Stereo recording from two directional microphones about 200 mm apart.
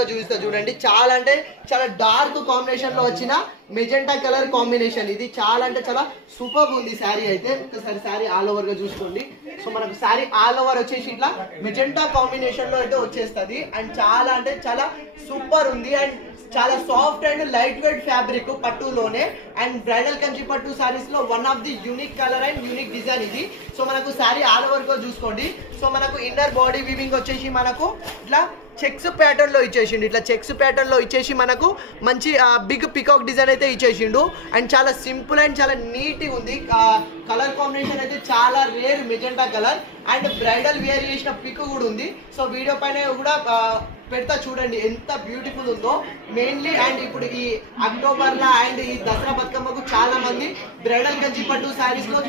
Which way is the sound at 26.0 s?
45° left (ahead or behind).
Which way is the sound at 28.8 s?
45° left (ahead or behind).